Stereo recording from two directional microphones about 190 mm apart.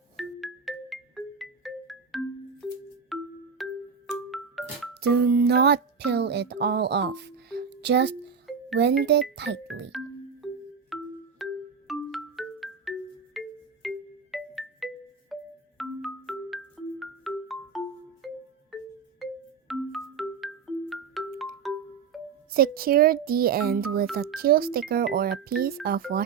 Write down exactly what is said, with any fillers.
Do not peel it all off. Just wind it tightly. Secure the end with a cue sticker or a piece of washi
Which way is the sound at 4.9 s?
55° right (ahead or behind).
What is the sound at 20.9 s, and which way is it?
Marimba, centre (ahead or behind).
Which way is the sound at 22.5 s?
50° right (ahead or behind).